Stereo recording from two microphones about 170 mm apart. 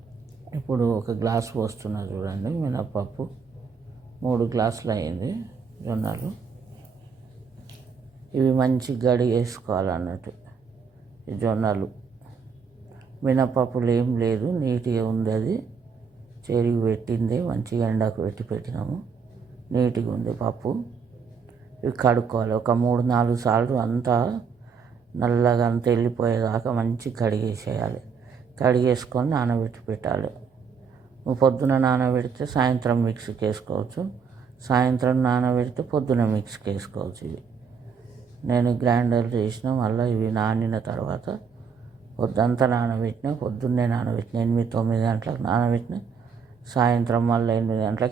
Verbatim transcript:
ఇప్పుడు ఒక గ్లాస్ పోస్తున్నా చూడండి మినప్పప్పు. మూడు గ్లాసులు అయింది జొన్నలు. ఇవి మంచి గడి వేసుకోవాలన్నట్టు. ఈ జొన్నలు మినప్పప్పులు ఏం లేదు, నీట్గా ఉంది. అది చెరిగి పెట్టింది, మంచిగా ఎండకు పెట్టి పెట్టినాము. నీట్గా ఉంది పప్పు. ఇవి కడుక్కోవాలి. ఒక మూడు నాలుగు సార్లు అంతా నల్లగా అంతా వెళ్ళిపోయేదాకా మంచిగా కడిగేసేయాలి. కడిగేసుకొని నానబెట్టి పెట్టాలి. పొద్దున నానబెడితే సాయంత్రం మిక్సీకి వేసుకోవచ్చు, సాయంత్రం నానబెడితే పొద్దున మిక్సీకి వేసుకోవచ్చు. ఇవి నేను గ్రైండర్ చేసిన, మళ్ళీ ఇవి నానిన తర్వాత పొద్దంతా నానబెట్టిన, పొద్దున్నే నానబెట్టిన, ఎనిమిది తొమ్మిది గంటలకు నానబెట్టిన, సాయంత్రం మళ్ళీ ఎనిమిది గంటలకు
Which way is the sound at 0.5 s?
15° right (ahead or behind).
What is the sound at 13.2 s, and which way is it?
Speech, 15° right (ahead or behind).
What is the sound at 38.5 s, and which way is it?
Speech, 20° right (ahead or behind).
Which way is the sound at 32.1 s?
20° right (ahead or behind).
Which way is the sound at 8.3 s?
20° right (ahead or behind).